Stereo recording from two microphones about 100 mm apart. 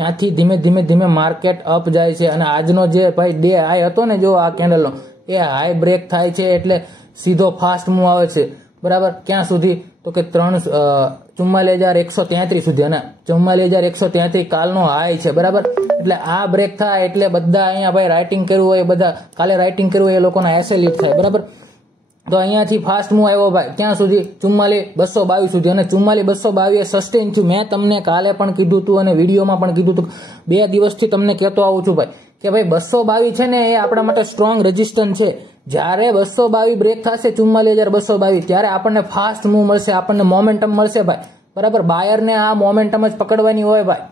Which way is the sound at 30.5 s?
55° right (ahead or behind).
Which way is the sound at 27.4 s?
65° right (ahead or behind).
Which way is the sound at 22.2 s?
40° right (ahead or behind).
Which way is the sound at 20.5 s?
55° right (ahead or behind).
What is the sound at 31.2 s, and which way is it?
Speech, 45° right (ahead or behind).